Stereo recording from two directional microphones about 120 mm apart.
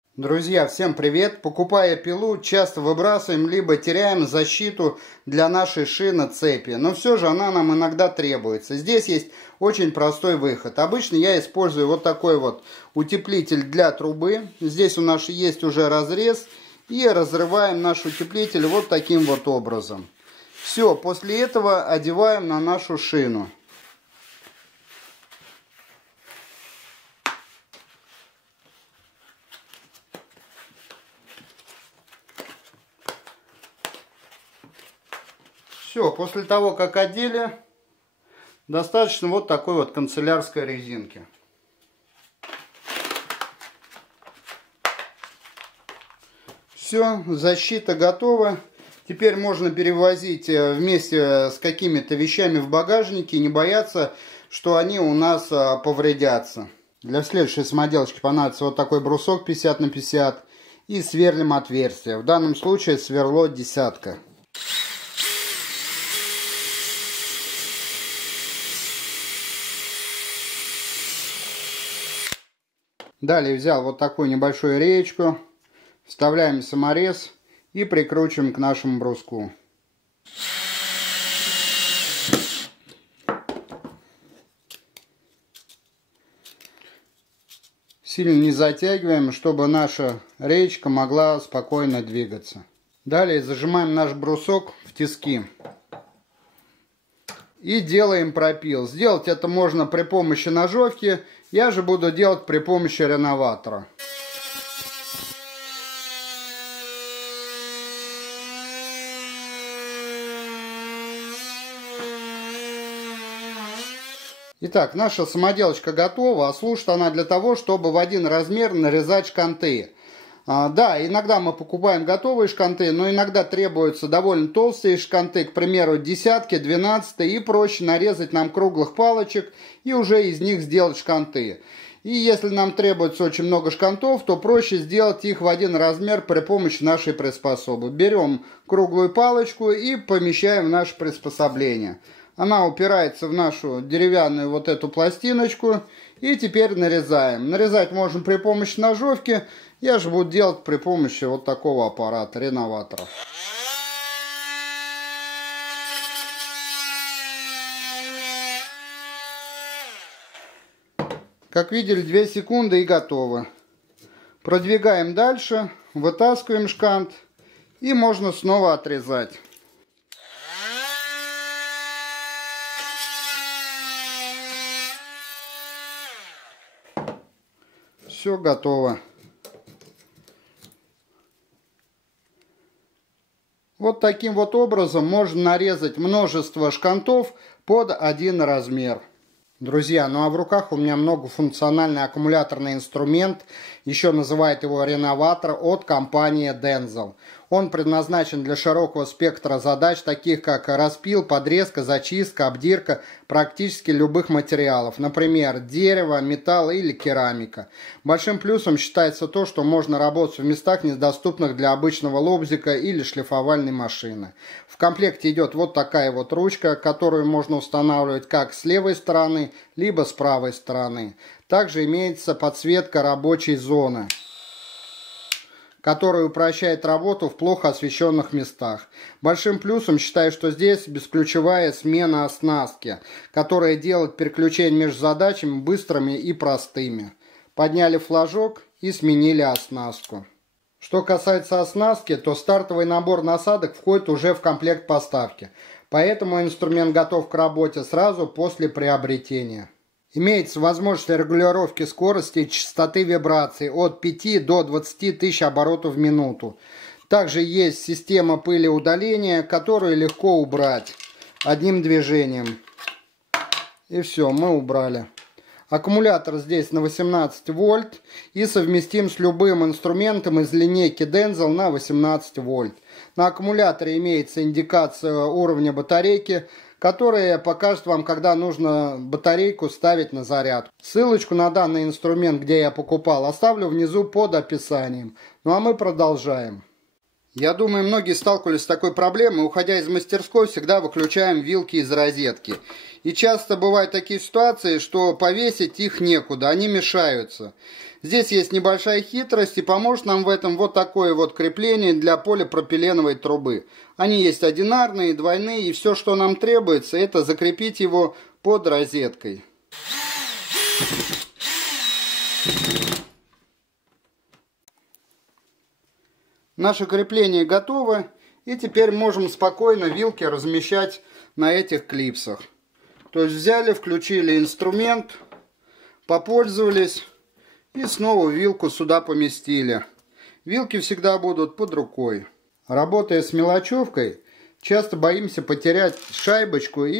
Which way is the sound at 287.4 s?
40° right (ahead or behind).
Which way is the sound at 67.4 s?
Centre (ahead or behind).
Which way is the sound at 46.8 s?
30° left (ahead or behind).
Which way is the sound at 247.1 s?
40° left (ahead or behind).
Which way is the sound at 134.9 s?
35° left (ahead or behind).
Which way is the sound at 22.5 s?
30° left (ahead or behind).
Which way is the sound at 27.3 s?
5° right (ahead or behind).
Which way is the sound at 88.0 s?
35° left (ahead or behind).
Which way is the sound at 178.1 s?
35° left (ahead or behind).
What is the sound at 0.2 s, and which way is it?
Speech, 25° left (ahead or behind).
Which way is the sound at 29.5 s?
10° left (ahead or behind).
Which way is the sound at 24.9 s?
10° left (ahead or behind).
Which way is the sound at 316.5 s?
35° right (ahead or behind).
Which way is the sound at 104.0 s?
Centre (ahead or behind).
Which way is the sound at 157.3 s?
Centre (ahead or behind).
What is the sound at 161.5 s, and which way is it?
Speech, 35° left (ahead or behind).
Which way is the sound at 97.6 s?
40° left (ahead or behind).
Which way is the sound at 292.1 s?
35° right (ahead or behind).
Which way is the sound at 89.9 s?
35° left (ahead or behind).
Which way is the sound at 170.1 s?
10° left (ahead or behind).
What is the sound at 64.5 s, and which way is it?
Drill, centre (ahead or behind).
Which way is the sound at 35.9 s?
10° left (ahead or behind).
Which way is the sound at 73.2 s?
40° left (ahead or behind).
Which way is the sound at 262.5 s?
5° right (ahead or behind).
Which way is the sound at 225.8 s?
35° left (ahead or behind).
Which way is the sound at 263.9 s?
35° left (ahead or behind).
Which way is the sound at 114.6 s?
35° left (ahead or behind).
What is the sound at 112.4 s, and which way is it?
Wood, centre (ahead or behind).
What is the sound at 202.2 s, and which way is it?
Speech, 35° left (ahead or behind).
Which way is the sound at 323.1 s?
30° right (ahead or behind).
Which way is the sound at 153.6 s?
5° left (ahead or behind).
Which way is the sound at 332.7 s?
40° left (ahead or behind).